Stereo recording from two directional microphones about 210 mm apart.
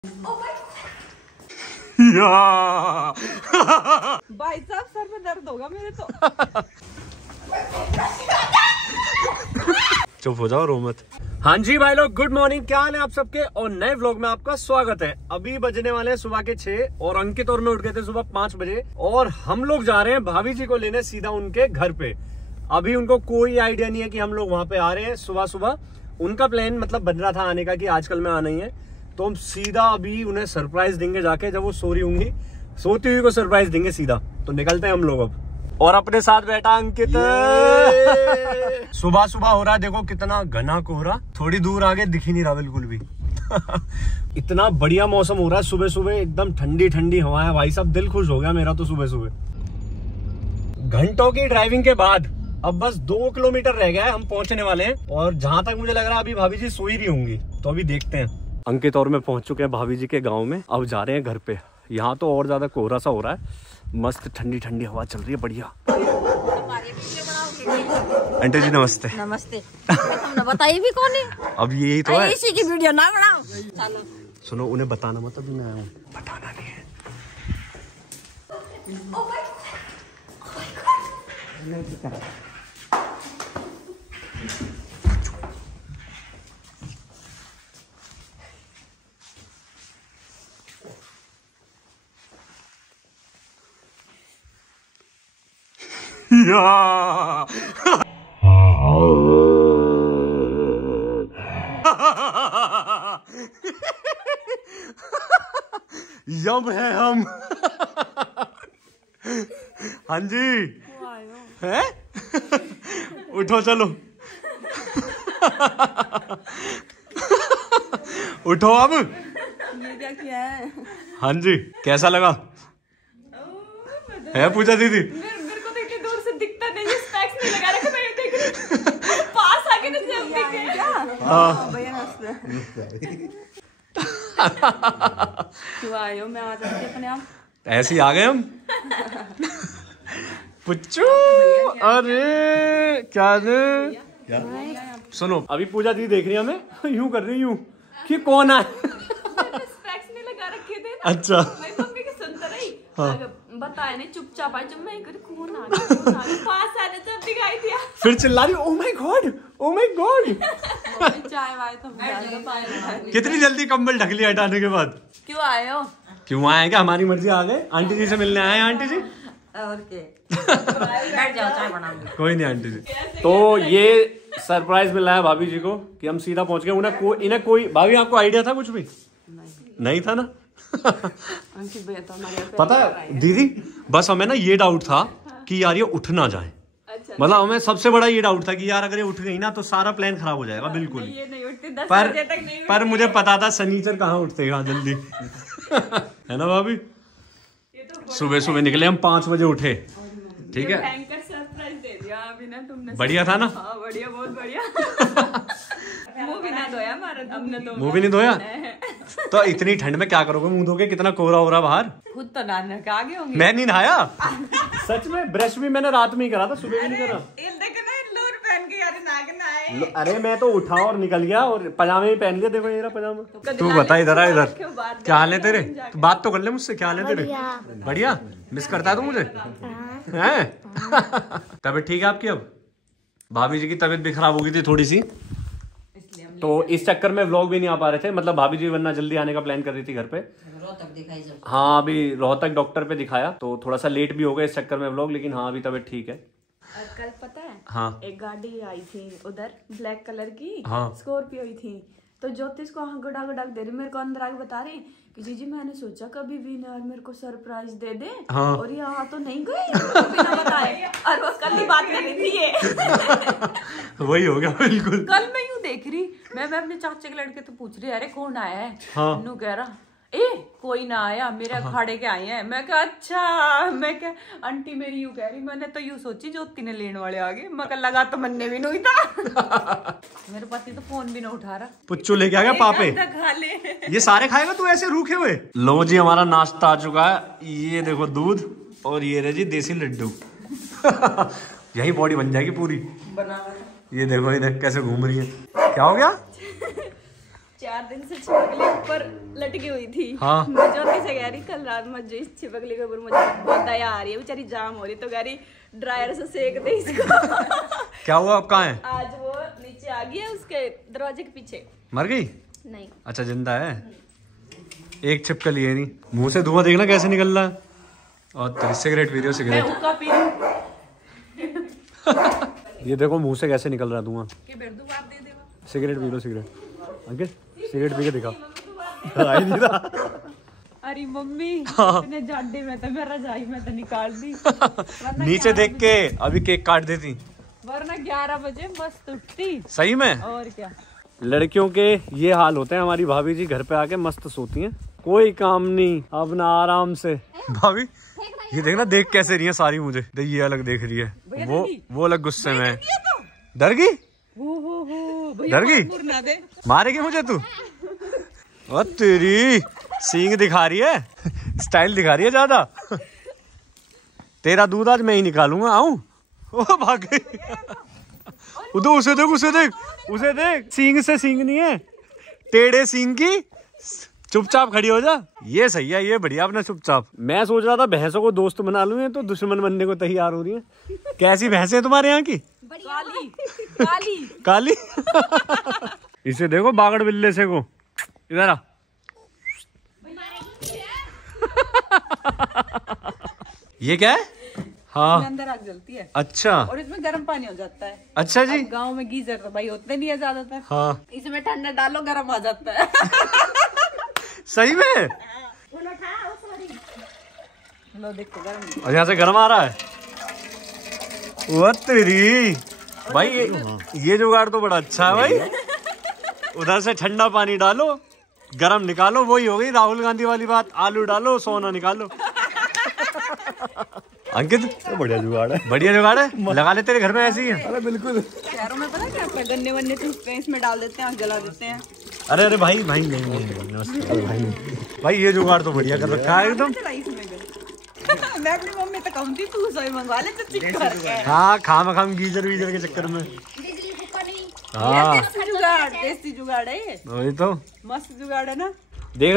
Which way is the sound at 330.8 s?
Centre (ahead or behind).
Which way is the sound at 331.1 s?
Centre (ahead or behind).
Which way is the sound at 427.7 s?
15° right (ahead or behind).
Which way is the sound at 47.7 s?
Centre (ahead or behind).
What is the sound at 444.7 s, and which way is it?
Speech, 10° left (ahead or behind).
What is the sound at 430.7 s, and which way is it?
Speech, 35° left (ahead or behind).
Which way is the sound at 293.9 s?
10° left (ahead or behind).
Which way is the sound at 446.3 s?
10° left (ahead or behind).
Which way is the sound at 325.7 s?
5° left (ahead or behind).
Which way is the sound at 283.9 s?
Centre (ahead or behind).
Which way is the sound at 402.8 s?
10° left (ahead or behind).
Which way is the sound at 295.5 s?
Centre (ahead or behind).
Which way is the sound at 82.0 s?
5° left (ahead or behind).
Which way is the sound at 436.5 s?
5° left (ahead or behind).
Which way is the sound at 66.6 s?
10° left (ahead or behind).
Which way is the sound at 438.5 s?
Centre (ahead or behind).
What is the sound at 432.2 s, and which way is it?
Speech, 20° left (ahead or behind).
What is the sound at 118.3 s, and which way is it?
Speech, 5° left (ahead or behind).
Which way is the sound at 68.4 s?
5° left (ahead or behind).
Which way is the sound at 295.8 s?
10° left (ahead or behind).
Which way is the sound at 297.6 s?
5° left (ahead or behind).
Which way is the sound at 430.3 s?
20° left (ahead or behind).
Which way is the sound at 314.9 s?
5° left (ahead or behind).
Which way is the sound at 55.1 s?
Centre (ahead or behind).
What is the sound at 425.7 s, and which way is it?
Speech, centre (ahead or behind).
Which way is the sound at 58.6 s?
5° left (ahead or behind).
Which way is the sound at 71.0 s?
5° left (ahead or behind).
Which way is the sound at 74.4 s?
5° left (ahead or behind).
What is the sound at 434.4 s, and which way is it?
Speech, centre (ahead or behind).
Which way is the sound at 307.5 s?
Centre (ahead or behind).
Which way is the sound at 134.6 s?
5° right (ahead or behind).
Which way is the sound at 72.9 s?
45° left (ahead or behind).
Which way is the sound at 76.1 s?
5° left (ahead or behind).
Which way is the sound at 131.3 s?
5° left (ahead or behind).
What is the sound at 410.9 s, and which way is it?
Speech, centre (ahead or behind).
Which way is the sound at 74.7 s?
15° right (ahead or behind).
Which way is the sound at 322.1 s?
Centre (ahead or behind).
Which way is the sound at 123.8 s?
5° left (ahead or behind).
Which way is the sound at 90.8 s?
30° right (ahead or behind).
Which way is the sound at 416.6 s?
5° left (ahead or behind).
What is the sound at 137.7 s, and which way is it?
Speech, 5° right (ahead or behind).